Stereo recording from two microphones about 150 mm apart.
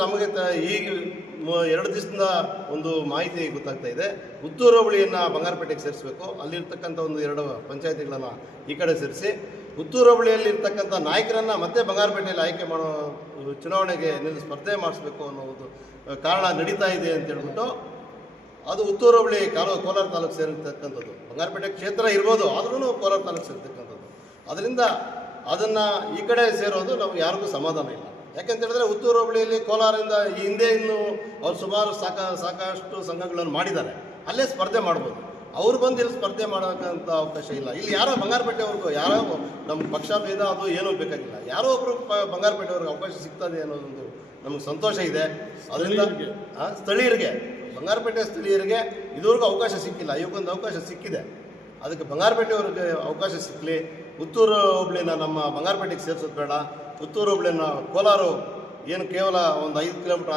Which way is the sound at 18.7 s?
5° right (ahead or behind).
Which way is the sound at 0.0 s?
5° right (ahead or behind).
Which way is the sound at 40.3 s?
5° right (ahead or behind).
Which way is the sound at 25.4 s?
5° right (ahead or behind).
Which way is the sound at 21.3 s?
5° right (ahead or behind).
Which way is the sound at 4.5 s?
5° right (ahead or behind).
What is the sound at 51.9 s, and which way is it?
A man's voice, 5° right (ahead or behind).